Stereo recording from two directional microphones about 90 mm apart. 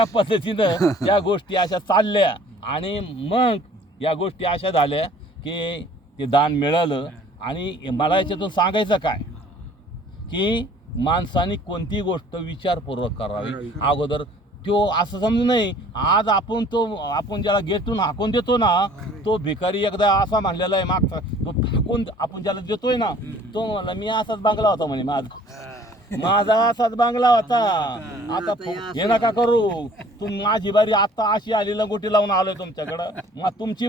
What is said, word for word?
पद्धतीनं या गोष्टी अशा चालल्या आणि मग या गोष्टी अशा झाल्या की ते दान मिळालं. आणि मला याच्यातून सांगायचं काय की माणसाने कोणती गोष्ट विचारपूर्वक करावी अगोदर. तो असं समजू नाही आज आपण तो आपण ज्याला गेटून हाकून देतो ना तो भिकारी एकदा असा म्हणलेला आहे मागचा तो हाकून आपण ज्याला देतोय ना तो म्हणला मी असाच बांगला होता म्हणे माझा माझा असाच बांगला होता आता हे नका करू तुम माझी बारी आता अशी आली लंगोटी लावून आलोय तुमच्याकडं मग तुमची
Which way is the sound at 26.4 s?
55° left (ahead or behind).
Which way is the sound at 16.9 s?
55° left (ahead or behind).